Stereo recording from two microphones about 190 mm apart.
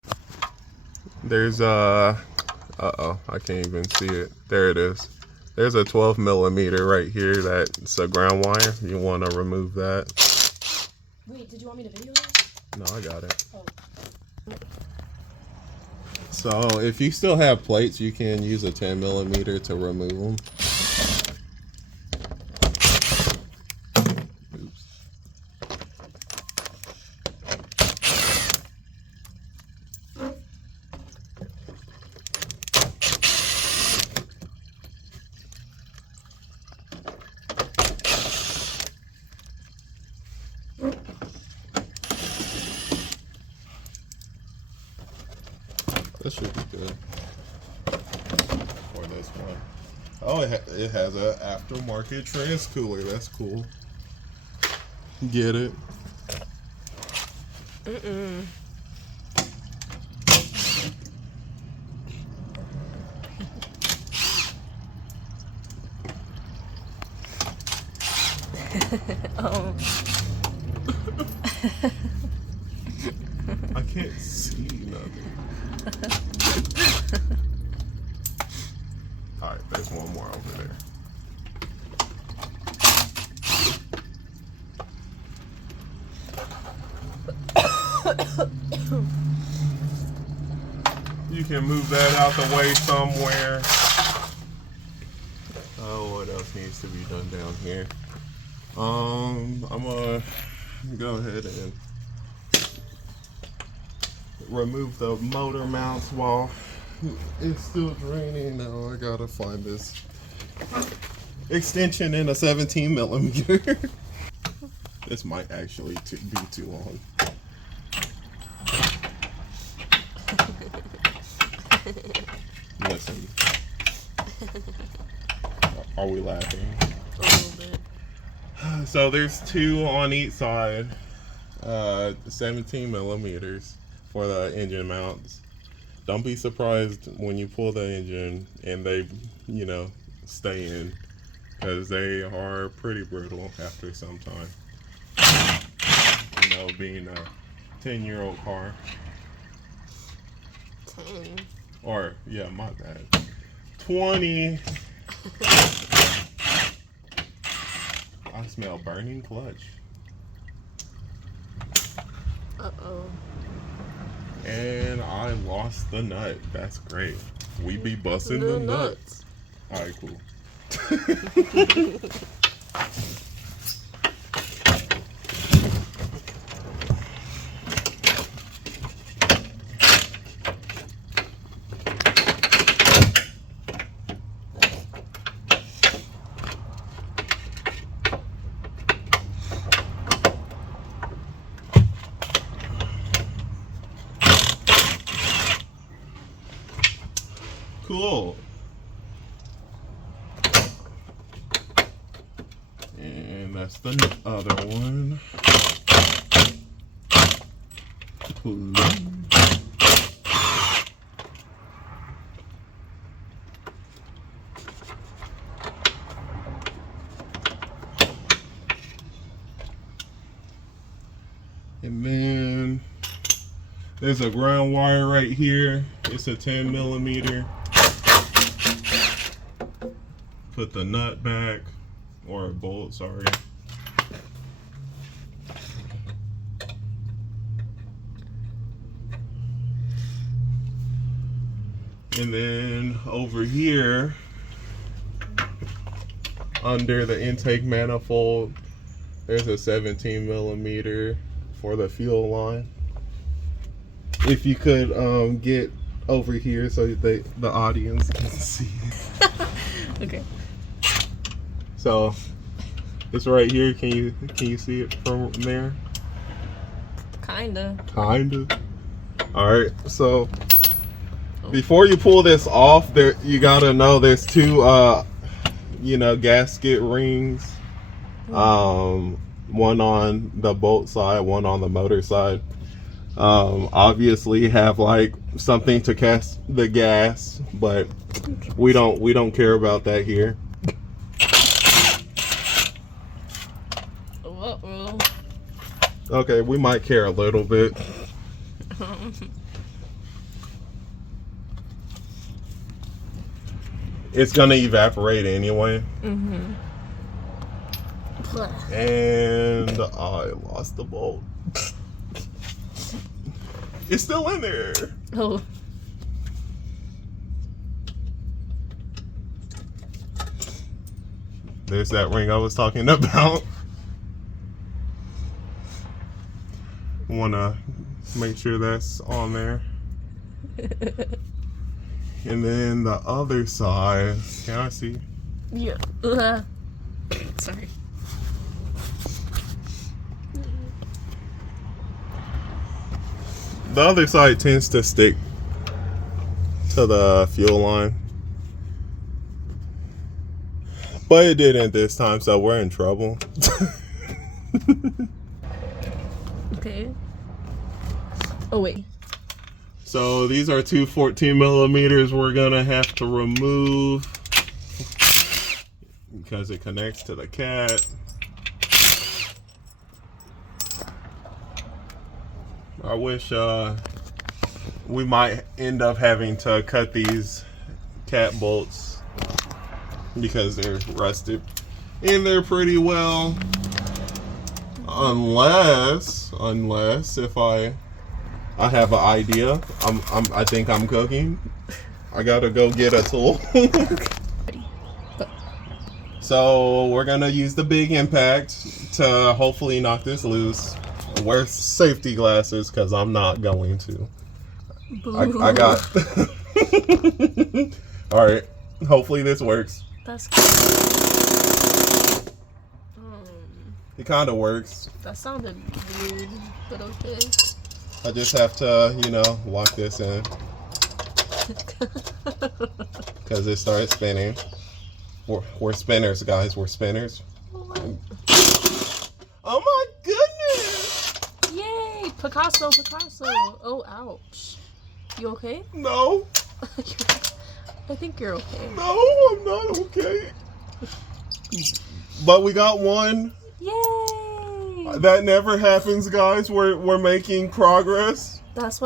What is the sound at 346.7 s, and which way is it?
Speech, 25° right (ahead or behind).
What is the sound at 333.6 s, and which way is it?
Speech, centre (ahead or behind).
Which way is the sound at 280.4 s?
10° right (ahead or behind).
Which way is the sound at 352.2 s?
40° right (ahead or behind).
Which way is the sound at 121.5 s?
20° right (ahead or behind).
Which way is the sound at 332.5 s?
10° left (ahead or behind).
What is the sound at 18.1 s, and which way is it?
Speech, 15° right (ahead or behind).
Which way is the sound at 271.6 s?
Centre (ahead or behind).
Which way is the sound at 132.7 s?
30° right (ahead or behind).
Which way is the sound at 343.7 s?
10° right (ahead or behind).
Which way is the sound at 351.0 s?
25° right (ahead or behind).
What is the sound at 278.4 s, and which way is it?
Speech, 10° right (ahead or behind).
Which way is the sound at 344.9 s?
30° right (ahead or behind).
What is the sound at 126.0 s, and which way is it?
Speech, centre (ahead or behind).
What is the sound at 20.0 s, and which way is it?
Speech, 30° right (ahead or behind).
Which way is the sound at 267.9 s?
Centre (ahead or behind).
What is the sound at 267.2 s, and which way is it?
Speech, 15° right (ahead or behind).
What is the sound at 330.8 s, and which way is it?
Speech, 10° right (ahead or behind).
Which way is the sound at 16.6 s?
20° right (ahead or behind).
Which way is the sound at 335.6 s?
15° right (ahead or behind).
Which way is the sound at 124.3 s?
25° right (ahead or behind).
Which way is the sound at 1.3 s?
5° right (ahead or behind).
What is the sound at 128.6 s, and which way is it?
Speech, 5° right (ahead or behind).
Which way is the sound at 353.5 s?
25° right (ahead or behind).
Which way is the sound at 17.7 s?
35° right (ahead or behind).